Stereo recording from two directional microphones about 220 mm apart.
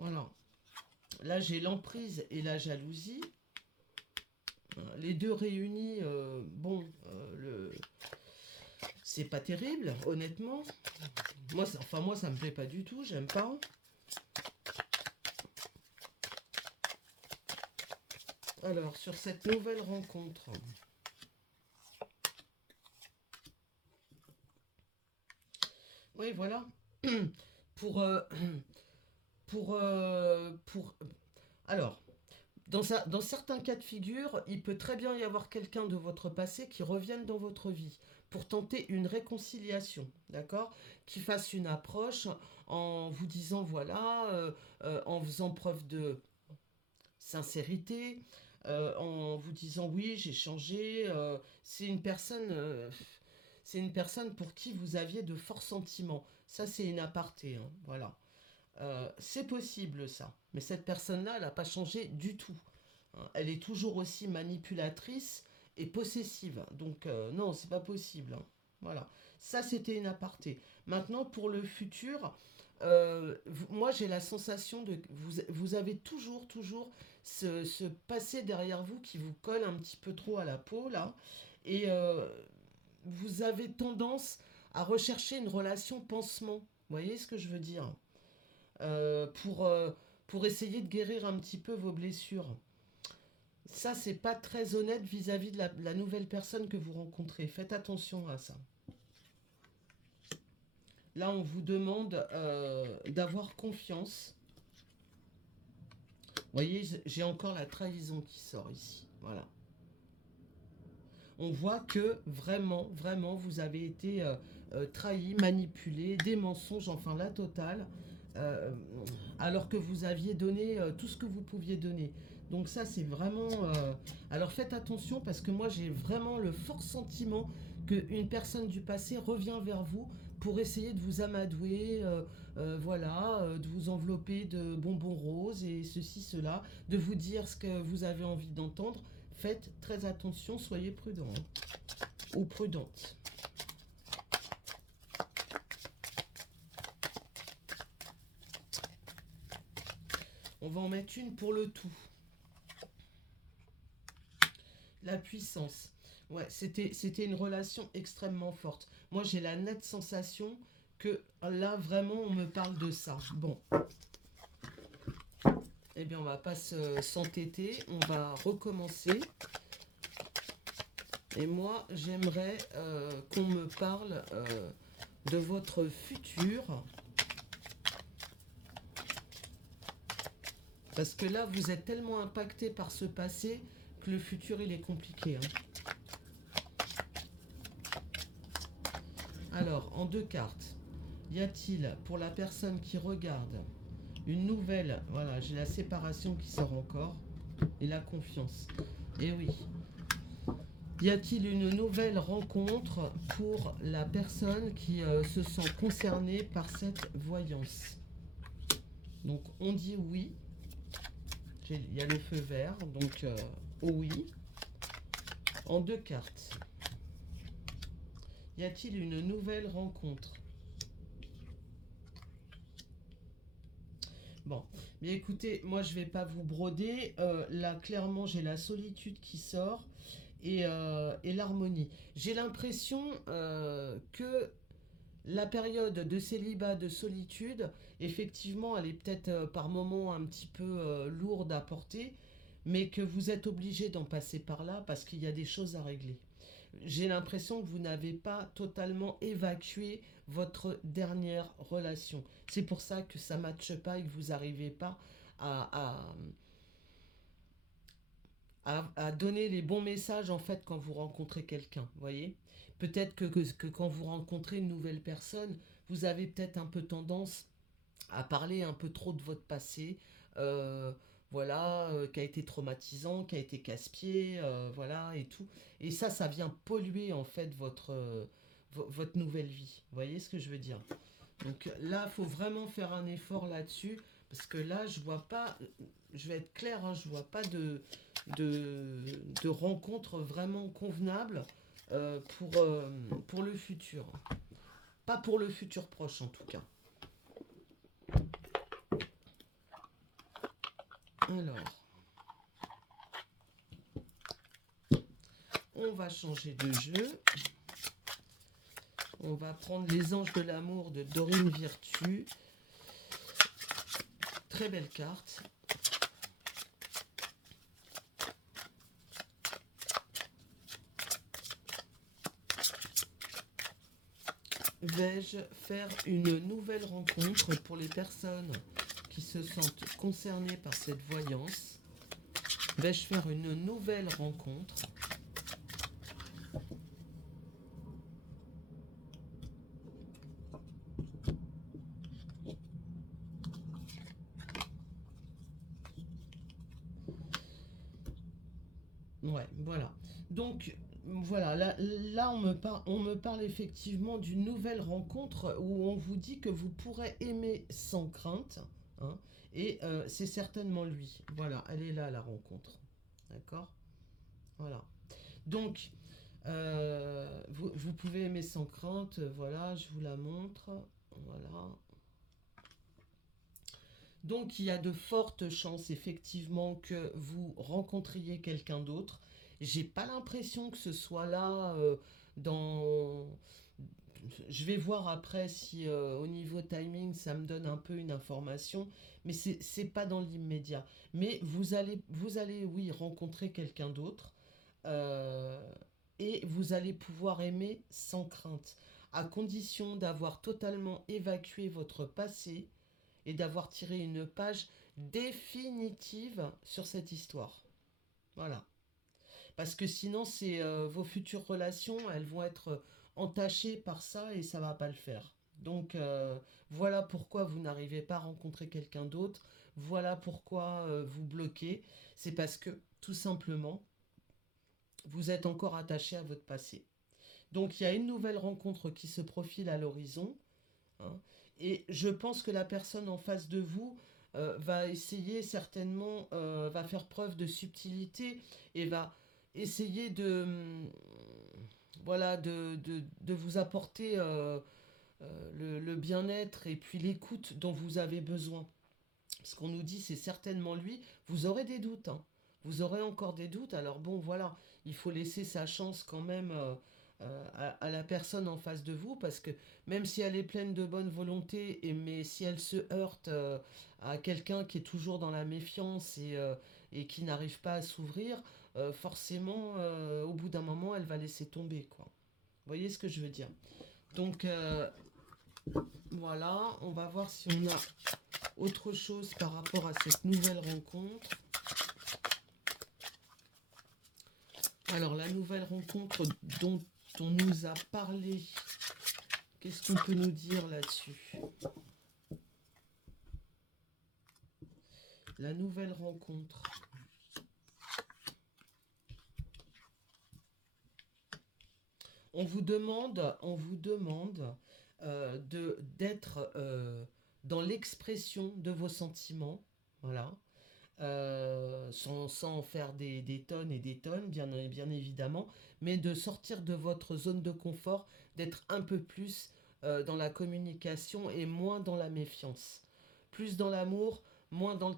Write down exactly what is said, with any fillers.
Voilà. Là, j'ai l'emprise et la jalousie. Les deux réunis, euh, bon, euh, le... c'est pas terrible, honnêtement. Moi, ça, enfin, moi, ça me plaît pas du tout, j'aime pas. Alors, sur cette nouvelle rencontre... Oui, voilà. Pour... Euh, pour, euh, pour... Alors... Dans, sa, dans certains cas de figure, il peut très bien y avoir quelqu'un de votre passé qui revienne dans votre vie pour tenter une réconciliation, d'accord? Qui fasse une approche en vous disant, voilà, euh, euh, en faisant preuve de sincérité, euh, en vous disant, oui, j'ai changé, euh, c'est une personne... Euh, c'est une personne pour qui vous aviez de forts sentiments. Ça, c'est une aparté, hein, voilà. Euh, c'est possible ça, mais cette personne-là, elle n'a pas changé du tout. Elle est toujours aussi manipulatrice et possessive. Donc euh, non, c'est pas possible. Hein. Voilà, ça c'était une aparté. Maintenant, pour le futur, euh, moi j'ai la sensation de vous, vous avez toujours, toujours ce, ce passé derrière vous qui vous colle un petit peu trop à la peau là, et euh, vous avez tendance à rechercher une relation pansement. Vous voyez ce que je veux dire? Euh, pour, euh, pour essayer de guérir un petit peu vos blessures. Ça, c'est pas très honnête vis-à-vis de la, la nouvelle personne que vous rencontrez. Faites attention à ça. Là, on vous demande euh, d'avoir confiance. Vous voyez, j'ai encore la trahison qui sort ici. Voilà. On voit que vraiment, vraiment, vous avez été euh, euh, trahi, manipulé, des mensonges, enfin la totale. Euh, alors que vous aviez donné euh, tout ce que vous pouviez donner. Donc ça, c'est vraiment... Euh... Alors faites attention parce que moi, j'ai vraiment le fort sentiment qu'une personne du passé revient vers vous pour essayer de vous amadouer, euh, euh, voilà, euh, de vous envelopper de bonbons roses et ceci, cela, de vous dire ce que vous avez envie d'entendre. Faites très attention, soyez prudents hein, ou prudentes. On va en mettre une pour le tout. La puissance. Ouais, c'était c'était une relation extrêmement forte. Moi, j'ai la nette sensation que là, vraiment, on me parle de ça. Bon. Eh bien, on va pas s'entêter. On va recommencer. Et moi, j'aimerais euh, qu'on me parle euh, de votre futur. Parce que là, vous êtes tellement impacté par ce passé que le futur, il est compliqué. Hein. Alors, en deux cartes, y a-t-il, pour la personne qui regarde, une nouvelle... Voilà, j'ai la séparation qui sort encore. Et la confiance. Et oui. Y a-t-il une nouvelle rencontre pour la personne qui euh, se sent concernée par cette voyance? Donc, on dit oui. Il y a le feu vert, donc euh, oui. En deux cartes. Y a-t-il une nouvelle rencontre? Bon, mais écoutez, moi je vais pas vous broder. Euh, là, clairement, j'ai la solitude qui sort et, euh, et l'harmonie. J'ai l'impression euh, que la période de célibat, de solitude, effectivement, elle est peut-être euh, par moments un petit peu euh, lourde à porter, mais que vous êtes obligé d'en passer par là parce qu'il y a des choses à régler. J'ai l'impression que vous n'avez pas totalement évacué votre dernière relation. C'est pour ça que ça ne matche pas et que vous n'arrivez pas à, à, à, à donner les bons messages en fait quand vous rencontrez quelqu'un, vous voyez ? Peut-être que, que, que quand vous rencontrez une nouvelle personne, vous avez peut-être un peu tendance à parler un peu trop de votre passé, heu, voilà, heu, qui a été traumatisant, qui a été casse-pied, heu, voilà et tout et ça, ça vient polluer en fait votre, heu, vo votre nouvelle vie. Vous voyez ce que je veux dire? Donc là, faut vraiment faire un effort là-dessus parce que là, je vois pas, je vais être claire, hein, je vois pas de de de rencontre vraiment convenable, heu, pour, hem, pour le futur. Pas pour le futur proche en tout cas. Alors, on va changer de jeu. On va prendre Les Anges de l'amour de Dorine Virtue. Très belle carte. Vais-je faire une nouvelle rencontre pour les personnes qui se sentent concernées par cette voyance? Vais-je faire une nouvelle rencontre? Ouais, voilà. Donc, voilà, là, là on, me par- on me parle effectivement d'une nouvelle rencontre où on vous dit que vous pourrez aimer sans crainte. Hein, et euh, c'est certainement lui. Voilà, elle est là, la rencontre. D'accord? Voilà. Donc, euh, vous, vous pouvez aimer sans crainte. Voilà, je vous la montre. Voilà. Donc, il y a de fortes chances, effectivement, que vous rencontriez quelqu'un d'autre. J'ai pas l'impression que ce soit là euh, dans... Je vais voir après si euh, au niveau timing, ça me donne un peu une information, mais c'est c'est pas dans l'immédiat. Mais vous allez, vous allez, oui, rencontrer quelqu'un d'autre euh, et vous allez pouvoir aimer sans crainte, à condition d'avoir totalement évacué votre passé et d'avoir tiré une page définitive sur cette histoire. Voilà. Parce que sinon, c'est euh, vos futures relations, elles vont être entachées par ça et ça va pas le faire. Donc, euh, voilà pourquoi vous n'arrivez pas à rencontrer quelqu'un d'autre. Voilà pourquoi euh, vous bloquez. C'est parce que, tout simplement, vous êtes encore attaché à votre passé. Donc, il y a une nouvelle rencontre qui se profile à l'horizon. Hein, et je pense que la personne en face de vous euh, va essayer certainement, euh, va faire preuve de subtilité et va essayer de, voilà, de, de, de vous apporter euh, euh, le, le bien-être et puis l'écoute dont vous avez besoin. Parce qu'on nous dit c'est certainement lui. Vous aurez des doutes, hein. Vous aurez encore des doutes. Alors bon, voilà, il faut laisser sa chance quand même euh, euh, à, à la personne en face de vous, parce que même si elle est pleine de bonne volonté, et, mais si elle se heurte euh, à quelqu'un qui est toujours dans la méfiance et, euh, et qui n'arrive pas à s'ouvrir, Euh, forcément, euh, au bout d'un moment, elle va laisser tomber, quoi. Vous voyez ce que je veux dire? Donc, euh, voilà, on va voir si on a autre chose par rapport à cette nouvelle rencontre. Alors, la nouvelle rencontre dont on nous a parlé, qu'est-ce qu'on peut nous dire là-dessus? La nouvelle rencontre. On vous demande, on vous demande euh, de, d'être euh, dans l'expression de vos sentiments, voilà, euh, sans, sans faire des, des tonnes et des tonnes, bien, bien évidemment, mais de sortir de votre zone de confort, d'être un peu plus euh, dans la communication et moins dans la méfiance. Plus dans l'amour, moins dans le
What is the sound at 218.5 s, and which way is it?
Speech, 40° right (ahead or behind).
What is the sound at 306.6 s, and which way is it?
Speech, centre (ahead or behind).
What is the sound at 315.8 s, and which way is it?
Shuffling cards, centre (ahead or behind).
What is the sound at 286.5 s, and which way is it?
Speech, 45° right (ahead or behind).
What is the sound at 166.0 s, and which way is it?
Speech, 45° right (ahead or behind).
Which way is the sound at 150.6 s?
45° right (ahead or behind).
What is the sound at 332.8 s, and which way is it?
A man's voice, 45° right (ahead or behind).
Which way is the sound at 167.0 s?
40° right (ahead or behind).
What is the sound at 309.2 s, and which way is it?
Speech, 40° right (ahead or behind).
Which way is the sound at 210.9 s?
5° right (ahead or behind).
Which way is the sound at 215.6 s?
40° right (ahead or behind).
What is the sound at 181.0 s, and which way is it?
Speech, 40° right (ahead or behind).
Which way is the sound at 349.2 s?
40° right (ahead or behind).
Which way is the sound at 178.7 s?
10° right (ahead or behind).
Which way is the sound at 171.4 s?
45° right (ahead or behind).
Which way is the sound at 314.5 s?
40° right (ahead or behind).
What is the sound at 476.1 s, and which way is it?
Speech, 45° right (ahead or behind).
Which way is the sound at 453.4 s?
40° right (ahead or behind).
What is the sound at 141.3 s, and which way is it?
Speech, 20° right (ahead or behind).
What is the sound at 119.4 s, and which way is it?
Speech, 40° right (ahead or behind).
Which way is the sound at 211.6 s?
40° right (ahead or behind).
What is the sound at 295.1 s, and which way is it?
Speech, 40° right (ahead or behind).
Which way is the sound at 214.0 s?
15° right (ahead or behind).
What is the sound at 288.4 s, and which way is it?
Speech, 40° right (ahead or behind).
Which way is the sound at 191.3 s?
40° right (ahead or behind).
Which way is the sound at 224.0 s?
40° right (ahead or behind).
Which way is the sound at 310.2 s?
40° right (ahead or behind).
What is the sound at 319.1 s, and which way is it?
Shuffling cards, centre (ahead or behind).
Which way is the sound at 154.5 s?
40° right (ahead or behind).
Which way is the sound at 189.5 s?
40° right (ahead or behind).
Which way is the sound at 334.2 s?
45° right (ahead or behind).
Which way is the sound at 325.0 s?
40° right (ahead or behind).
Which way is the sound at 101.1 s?
40° right (ahead or behind).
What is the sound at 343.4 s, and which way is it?
Scissors, 5° left (ahead or behind).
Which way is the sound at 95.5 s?
40° right (ahead or behind).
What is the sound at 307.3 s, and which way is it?
Shuffling cards, 5° right (ahead or behind).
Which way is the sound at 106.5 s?
40° right (ahead or behind).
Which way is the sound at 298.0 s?
Centre (ahead or behind).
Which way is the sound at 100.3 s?
5° right (ahead or behind).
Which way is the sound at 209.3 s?
45° right (ahead or behind).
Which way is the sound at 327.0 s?
5° right (ahead or behind).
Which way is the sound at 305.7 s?
45° right (ahead or behind).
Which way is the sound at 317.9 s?
Centre (ahead or behind).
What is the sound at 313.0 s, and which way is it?
Shuffling cards, centre (ahead or behind).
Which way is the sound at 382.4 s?
40° right (ahead or behind).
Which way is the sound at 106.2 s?
40° right (ahead or behind).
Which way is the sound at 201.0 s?
40° right (ahead or behind).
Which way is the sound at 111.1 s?
40° right (ahead or behind).